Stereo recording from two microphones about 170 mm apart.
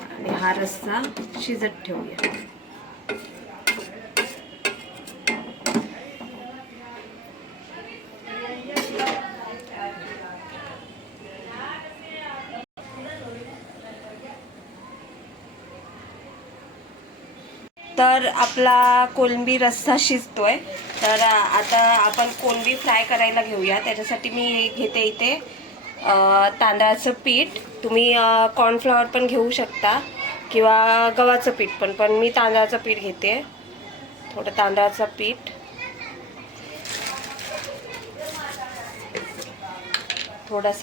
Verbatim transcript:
आणि हा रस्सा शिजत ठेवूया. तर आपला कोलंबी रस्सा शिजतोय. तर आता आपण कोलंबी फ्राय करायला घेऊया. त्याच्यासाठी मी घेते इथे तांदळाचं पीठ. तुम्ही कॉर्नफ्लॉवर पण घेऊ शकता किंवा गव्हाचं पीठ पण पण मी तांदळाचं पीठ घेते. थोडं तांदळाचं पीठ, थोडासा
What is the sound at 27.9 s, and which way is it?
Speech, 40° left (ahead or behind).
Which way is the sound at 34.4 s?
35° left (ahead or behind).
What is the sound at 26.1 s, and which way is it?
Speech, 55° left (ahead or behind).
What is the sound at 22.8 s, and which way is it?
A woman's voice, 50° left (ahead or behind).